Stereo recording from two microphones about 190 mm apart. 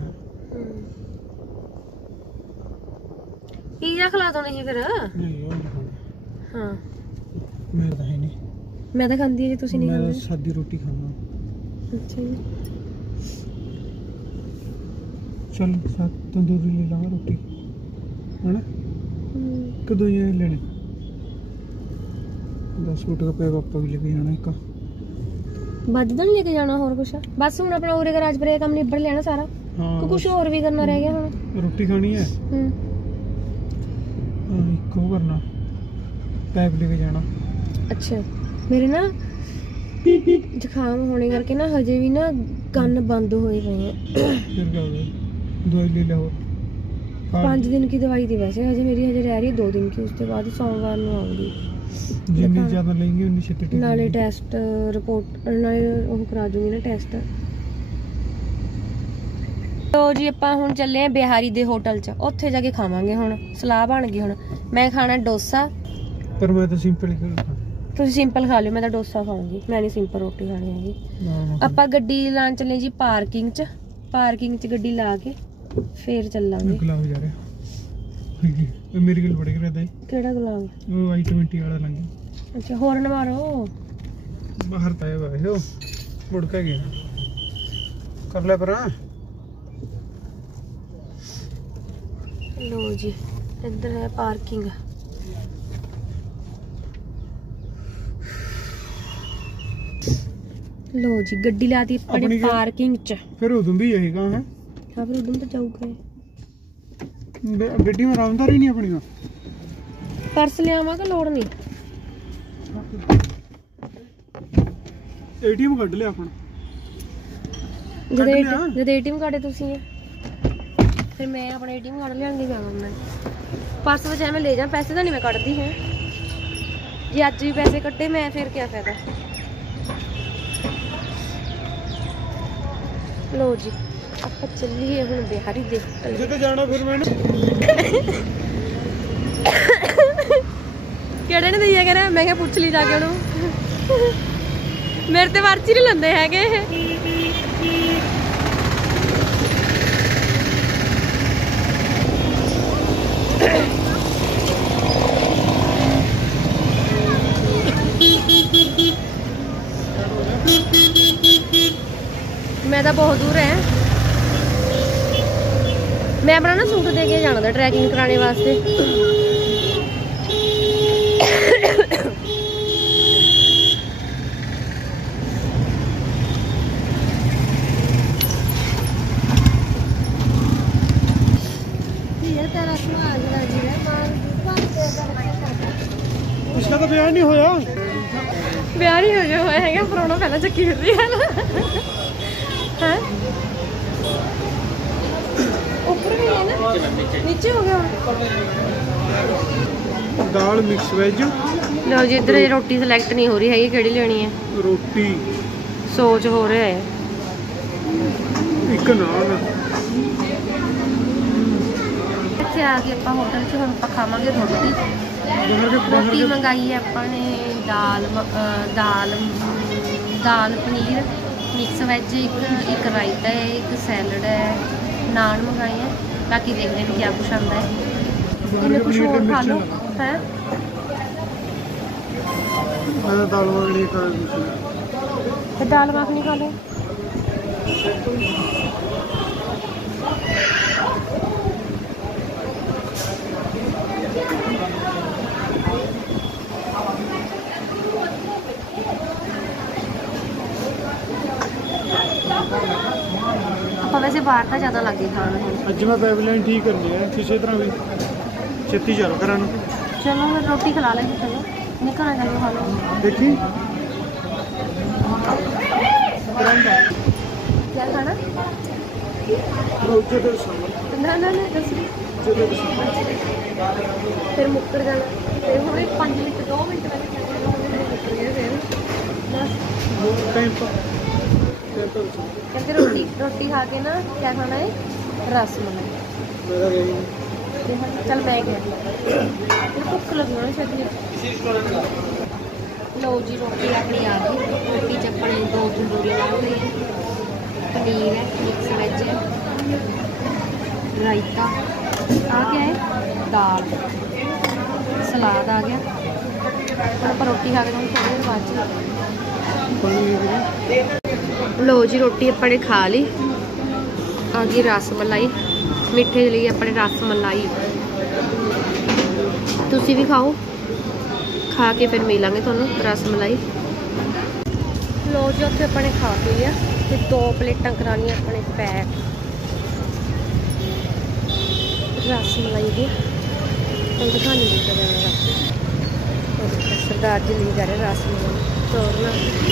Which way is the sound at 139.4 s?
10° right (ahead or behind).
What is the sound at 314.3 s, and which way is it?
Speech, centre (ahead or behind).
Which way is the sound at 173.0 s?
40° left (ahead or behind).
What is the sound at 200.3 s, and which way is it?
A woman's voice, centre (ahead or behind).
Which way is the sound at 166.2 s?
Centre (ahead or behind).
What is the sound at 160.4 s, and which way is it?
Vehicle, 15° left (ahead or behind).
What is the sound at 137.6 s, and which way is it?
Speech, 5° left (ahead or behind).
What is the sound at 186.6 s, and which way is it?
Speech, 30° left (ahead or behind).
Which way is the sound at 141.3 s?
10° right (ahead or behind).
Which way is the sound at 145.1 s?
Centre (ahead or behind).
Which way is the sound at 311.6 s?
5° left (ahead or behind).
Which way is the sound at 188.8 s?
5° left (ahead or behind).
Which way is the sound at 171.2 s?
5° left (ahead or behind).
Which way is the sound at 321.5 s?
5° left (ahead or behind).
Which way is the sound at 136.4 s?
40° right (ahead or behind).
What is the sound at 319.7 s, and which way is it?
A woman's voice, 5° left (ahead or behind).